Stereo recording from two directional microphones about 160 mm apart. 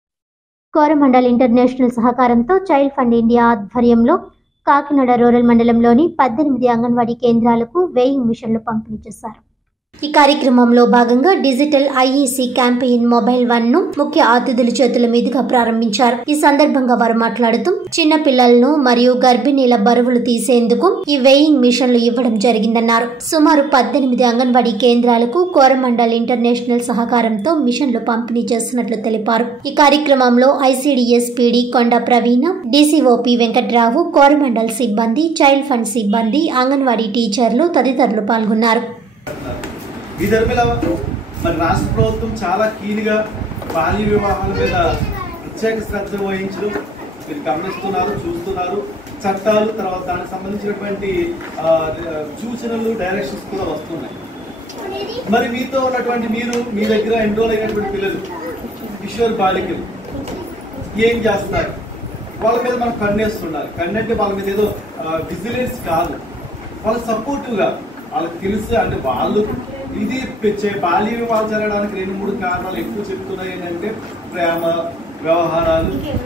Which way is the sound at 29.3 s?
25° right (ahead or behind).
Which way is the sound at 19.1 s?
20° right (ahead or behind).